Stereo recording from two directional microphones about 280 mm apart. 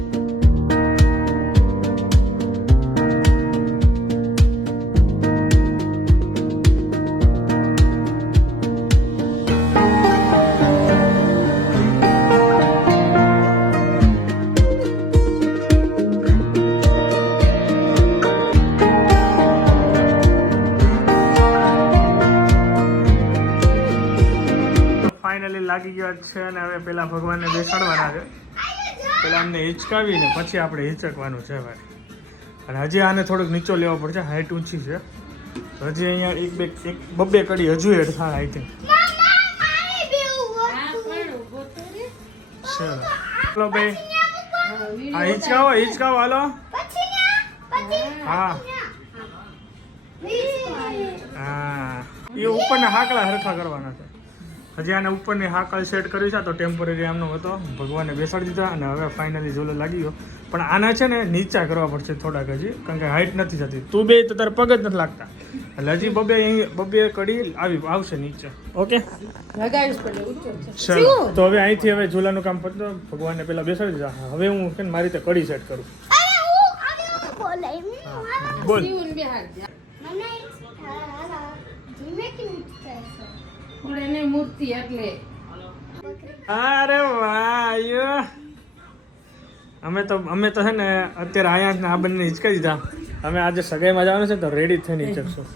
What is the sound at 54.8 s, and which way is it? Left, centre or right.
A man's voice, centre.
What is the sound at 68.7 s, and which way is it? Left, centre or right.
A man's voice, right.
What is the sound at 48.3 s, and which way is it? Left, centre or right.
A man's voice, centre.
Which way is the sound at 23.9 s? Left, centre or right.
Centre.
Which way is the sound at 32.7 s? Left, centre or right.
Centre.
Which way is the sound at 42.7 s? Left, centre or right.
Centre.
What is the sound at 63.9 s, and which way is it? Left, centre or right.
A man's voice, right.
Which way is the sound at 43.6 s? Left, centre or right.
Centre.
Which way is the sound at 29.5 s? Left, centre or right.
Centre.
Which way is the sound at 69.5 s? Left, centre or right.
Centre.